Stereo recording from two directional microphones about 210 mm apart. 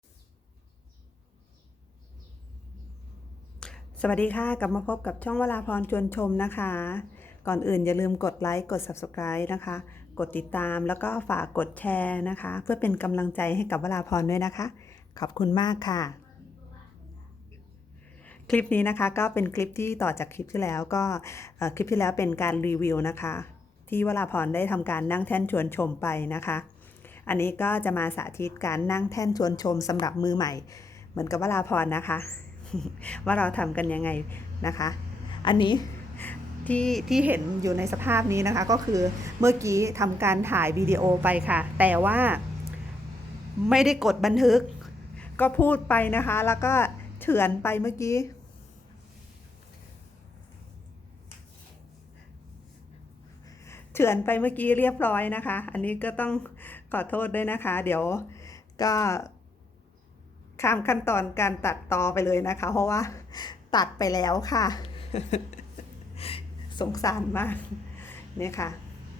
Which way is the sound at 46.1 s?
10° left (ahead or behind).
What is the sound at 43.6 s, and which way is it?
A woman's voice, centre (ahead or behind).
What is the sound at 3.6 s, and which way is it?
Speech, 5° left (ahead or behind).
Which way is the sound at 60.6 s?
10° left (ahead or behind).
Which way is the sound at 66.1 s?
25° left (ahead or behind).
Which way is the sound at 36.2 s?
10° left (ahead or behind).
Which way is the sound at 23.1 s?
10° left (ahead or behind).